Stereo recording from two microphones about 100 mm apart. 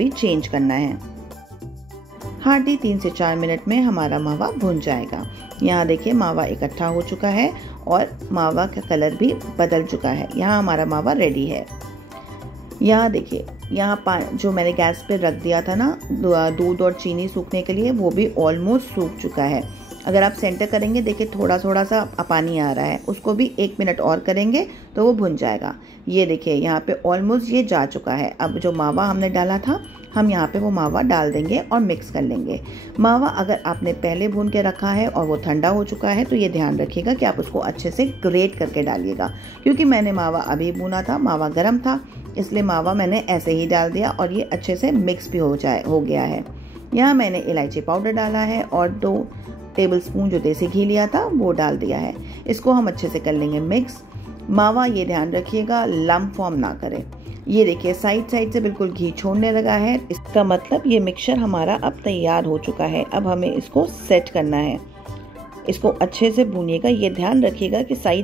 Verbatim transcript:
भी चेंज करना है। हार्डली तीन से चार मिनट में हमारा मावा भुन जाएगा। यहाँ देखिए मावा इकट्ठा हो चुका है और मावा का कलर भी बदल चुका है। यहाँ हमारा मावा रेडी है। यहाँ देखिए यहाँ जो मैंने गैस पे रख दिया था ना दूध और चीनी सूखने के लिए, वो भी ऑलमोस्ट सूख चुका है। अगर आप सेंटर करेंगे देखिए थोड़ा थोड़ा सा पानी आ रहा है, उसको भी एक मिनट और करेंगे तो वो भुन जाएगा। ये देखिए यहाँ पे ऑलमोस्ट ये जा चुका है। अब जो मावा हमने डाला था हम यहाँ पे वो मावा डाल देंगे और मिक्स कर लेंगे। मावा अगर आपने पहले भून के रखा है और वो ठंडा हो चुका है तो ये ध्यान रखिएगा कि आप उसको अच्छे से ग्रेट करके डालिएगा, क्योंकि मैंने मावा अभी भूना था, मावा गर्म था, इसलिए मावा मैंने ऐसे ही डाल दिया और ये अच्छे से मिक्स भी हो जाए हो गया है। यहाँ मैंने इलायची पाउडर डाला है और दो टेबल स्पून जो देसी घी लिया था वो डाल दिया है। इसको हम अच्छे से कर लेंगे मिक्स। मावा ये ध्यान रखिएगा लम्प फॉर्म ना करे। ये देखिए साइड साइड से बिल्कुल घी छोड़ने लगा है, इसका मतलब ये मिक्सचर हमारा अब तैयार हो चुका है। अब हमें इसको सेट करना है। इसको अच्छे से भूनिएगा, ये ध्यान रखिएगा कि साइड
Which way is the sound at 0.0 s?
55° right (ahead or behind).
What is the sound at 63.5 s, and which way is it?
Speech, 60° right (ahead or behind).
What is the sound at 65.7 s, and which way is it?
Speech, 60° right (ahead or behind).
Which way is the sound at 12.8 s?
40° right (ahead or behind).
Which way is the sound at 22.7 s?
40° right (ahead or behind).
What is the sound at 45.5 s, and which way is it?
Speech, 40° right (ahead or behind).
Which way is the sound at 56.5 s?
45° right (ahead or behind).